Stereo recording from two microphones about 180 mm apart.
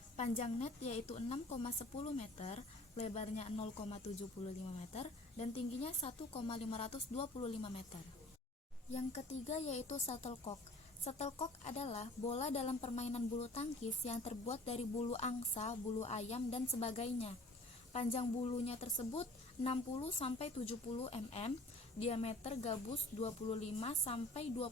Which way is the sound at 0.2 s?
35° left (ahead or behind).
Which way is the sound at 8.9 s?
40° left (ahead or behind).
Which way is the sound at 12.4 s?
35° left (ahead or behind).